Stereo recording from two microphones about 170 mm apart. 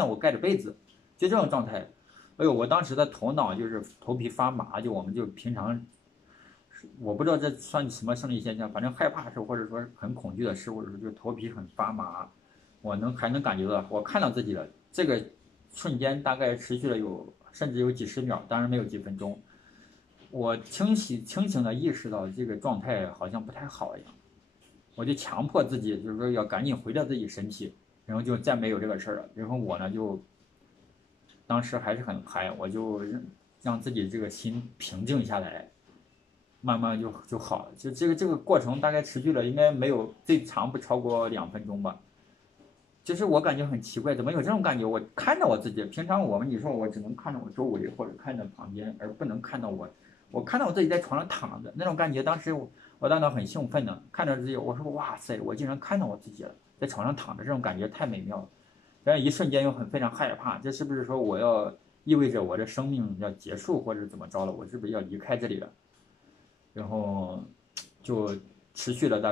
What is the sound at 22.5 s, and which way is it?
Speech, 20° right (ahead or behind).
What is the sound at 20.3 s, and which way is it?
Speech, 15° right (ahead or behind).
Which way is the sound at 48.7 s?
15° right (ahead or behind).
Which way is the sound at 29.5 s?
5° right (ahead or behind).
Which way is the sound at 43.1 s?
15° right (ahead or behind).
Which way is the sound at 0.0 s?
15° right (ahead or behind).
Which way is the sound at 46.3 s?
10° right (ahead or behind).